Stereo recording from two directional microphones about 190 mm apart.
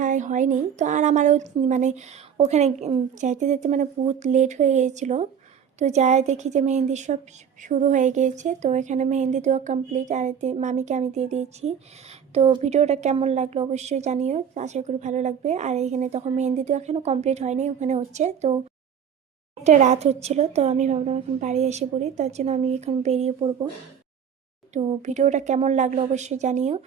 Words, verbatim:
হয়নি তো আর আমারও মানে ওখানে যাইতে যেতে মানে বহুত লেট হয়ে গিয়েছিলো। তো যাই দেখি যে মেহেন্দি সব শুরু হয়ে গিয়েছে। তো এখানে মেহেন্দি দেওয়া কমপ্লিট আর মামিকে আমি দিয়ে দিয়েছি। তো ভিডিওটা কেমন লাগলো অবশ্যই জানিও, আশা করি ভালো লাগবে। আর এখানে তখন মেহেন্দি দেওয়া এখনও কমপ্লিট হয়নি, ওখানে হচ্ছে। তো একটা রাত হচ্ছিলো, তো আমি ভাবলাম এখন বাড়ি এসে পড়ি, তার জন্য আমি এখন বেরিয়ে পড়বো। তো ভিডিওটা কেমন লাগলো অবশ্যই জানিও।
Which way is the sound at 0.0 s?
40° right (ahead or behind).